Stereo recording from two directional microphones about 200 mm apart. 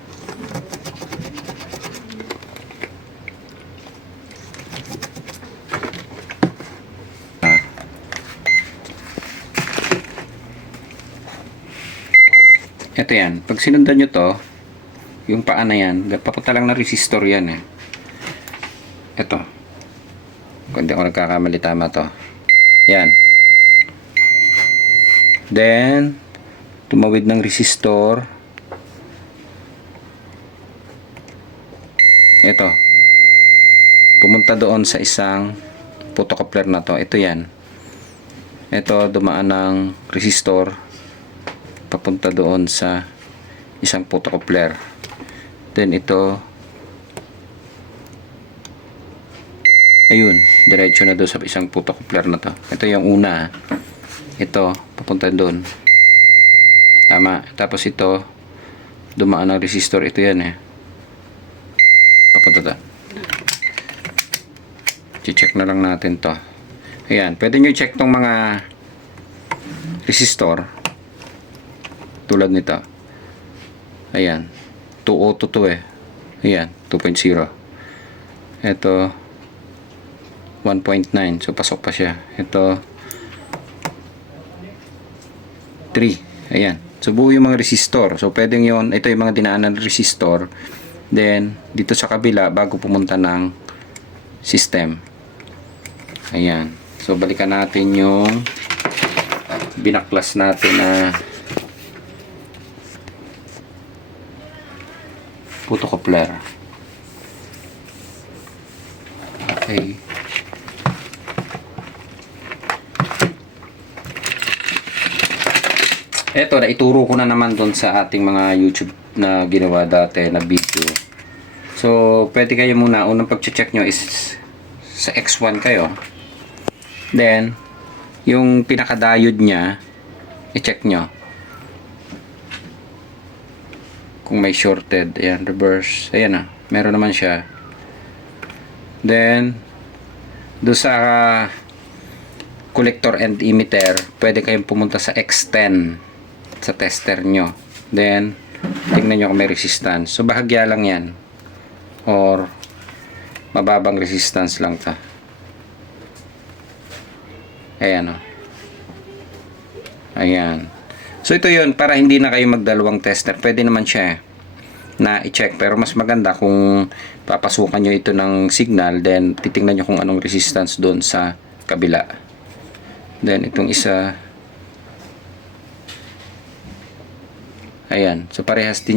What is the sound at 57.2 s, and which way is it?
Speech, 50° left (ahead or behind).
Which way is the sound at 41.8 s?
60° left (ahead or behind).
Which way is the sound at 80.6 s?
60° left (ahead or behind).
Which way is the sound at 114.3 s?
35° right (ahead or behind).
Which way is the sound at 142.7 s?
60° left (ahead or behind).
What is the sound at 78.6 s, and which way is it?
Speech, 55° left (ahead or behind).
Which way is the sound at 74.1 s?
60° left (ahead or behind).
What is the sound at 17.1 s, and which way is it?
Speech, 55° left (ahead or behind).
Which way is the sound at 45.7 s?
55° left (ahead or behind).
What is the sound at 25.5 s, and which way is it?
Speech, 50° left (ahead or behind).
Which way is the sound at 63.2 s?
55° left (ahead or behind).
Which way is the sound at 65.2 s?
60° left (ahead or behind).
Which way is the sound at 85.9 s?
60° left (ahead or behind).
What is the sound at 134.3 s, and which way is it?
Speech, 55° left (ahead or behind).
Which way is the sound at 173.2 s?
55° left (ahead or behind).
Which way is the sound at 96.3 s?
55° left (ahead or behind).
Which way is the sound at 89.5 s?
55° left (ahead or behind).